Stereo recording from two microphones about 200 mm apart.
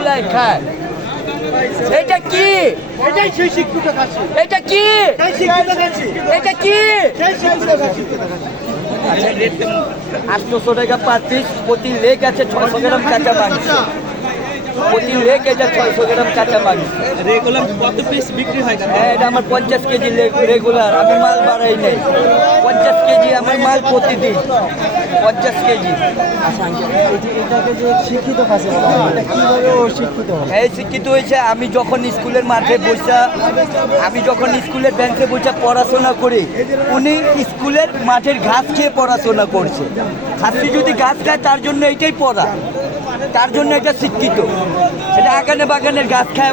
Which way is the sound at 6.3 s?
10° left (ahead or behind).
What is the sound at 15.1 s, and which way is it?
A man's voice, 10° left (ahead or behind).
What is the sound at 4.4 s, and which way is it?
Speech, centre (ahead or behind).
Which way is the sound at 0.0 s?
Centre (ahead or behind).